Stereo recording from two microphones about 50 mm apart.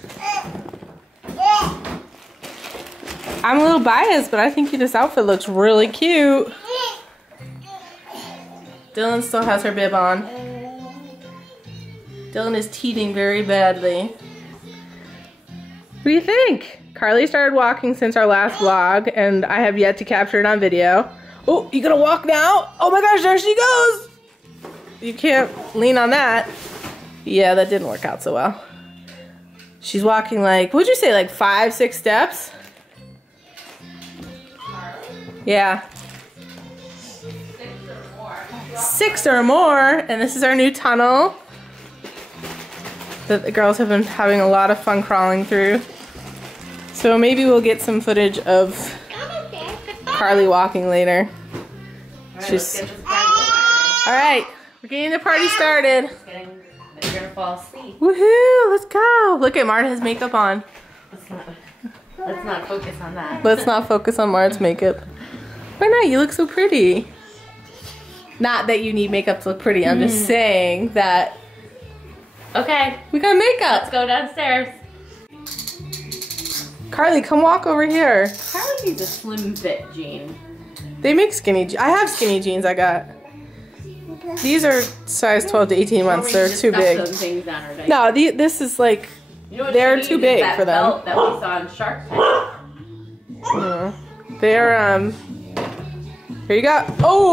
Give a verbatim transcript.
I'm a little biased, but I think this outfit looks really cute. Dylan still has her bib on. Dylan is teething very badly. What do you think? Carly started walking since our last vlog, and I have yet to capture it on video. Oh, you gonna walk now? Oh my gosh, there she goes! You can't lean on that. Yeah, that didn't work out so well. She's walking like, what'd you say, like five, six steps? Yeah. Six or more. Six or more, and this is our new tunnel that the girls have been having a lot of fun crawling through. So maybe we'll get some footage of Carly walking later. All right, She's... All right, we're getting the party started. You're gonna fall asleep. Woohoo! Let's go. Look at Marta has makeup on. Let's not, let's not focus on that. Let's not focus on Marta's makeup. Why not? You look so pretty. Not that you need makeup to look pretty. I'm mm. just saying that. Okay. We got makeup. Let's go downstairs. Carly, come walk over here. Carly needs a slim fit jean. They make skinny jeans. I have skinny jeans I got. These are size twelve to eighteen months. They're too big. No, the, this is like, you know they're too big for them. Belt that we saw in Shark Tank. Yeah. They're, um, here you go. Oh!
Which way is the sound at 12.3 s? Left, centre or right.
Centre.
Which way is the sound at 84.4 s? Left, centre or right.
Centre.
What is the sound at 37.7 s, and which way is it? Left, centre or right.
Music, centre.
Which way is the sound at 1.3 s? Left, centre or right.
Centre.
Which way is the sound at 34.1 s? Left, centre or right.
Centre.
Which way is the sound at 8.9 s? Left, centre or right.
Centre.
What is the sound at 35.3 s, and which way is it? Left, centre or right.
Speech, centre.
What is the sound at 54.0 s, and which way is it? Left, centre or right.
A woman's voice, centre.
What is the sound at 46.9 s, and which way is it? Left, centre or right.
Speech, centre.